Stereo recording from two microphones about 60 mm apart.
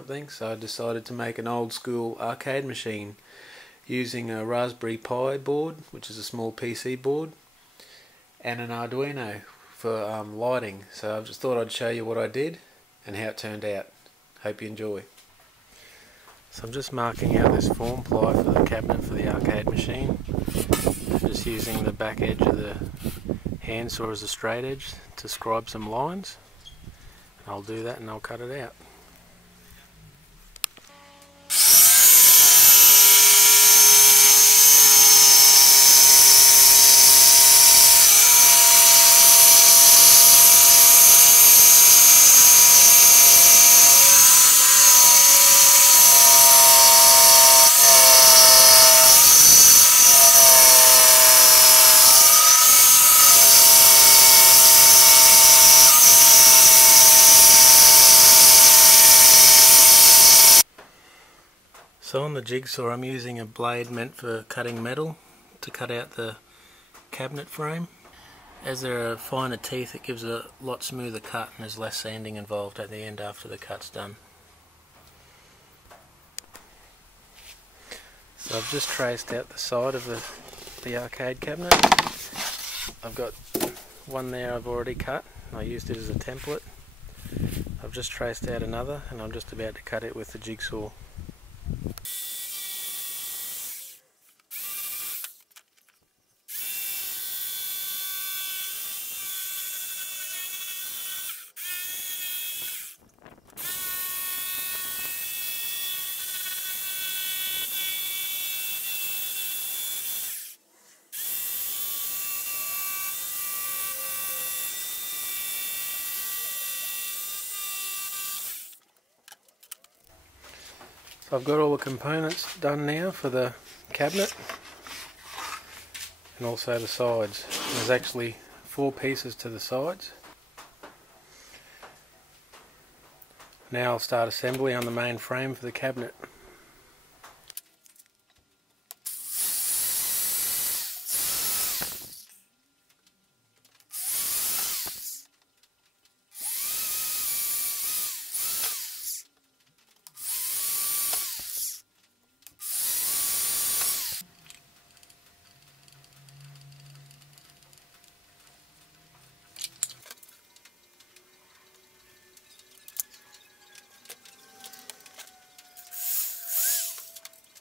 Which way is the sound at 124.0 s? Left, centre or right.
Centre.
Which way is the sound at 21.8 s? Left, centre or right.
Centre.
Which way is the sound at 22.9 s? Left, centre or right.
Centre.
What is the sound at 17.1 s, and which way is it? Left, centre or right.
Speech, centre.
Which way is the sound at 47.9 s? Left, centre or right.
Centre.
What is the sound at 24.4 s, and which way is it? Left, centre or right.
Speech, right.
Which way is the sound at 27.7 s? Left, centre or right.
Centre.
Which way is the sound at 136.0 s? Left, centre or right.
Right.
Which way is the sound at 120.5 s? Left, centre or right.
Centre.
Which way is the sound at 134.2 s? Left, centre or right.
Right.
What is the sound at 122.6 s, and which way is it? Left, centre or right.
Speech, right.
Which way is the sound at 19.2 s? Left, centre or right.
Centre.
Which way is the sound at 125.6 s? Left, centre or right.
Centre.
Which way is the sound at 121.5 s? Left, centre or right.
Right.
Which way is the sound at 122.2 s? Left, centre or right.
Centre.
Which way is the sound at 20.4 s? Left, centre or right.
Centre.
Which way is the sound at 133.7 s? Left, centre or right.
Right.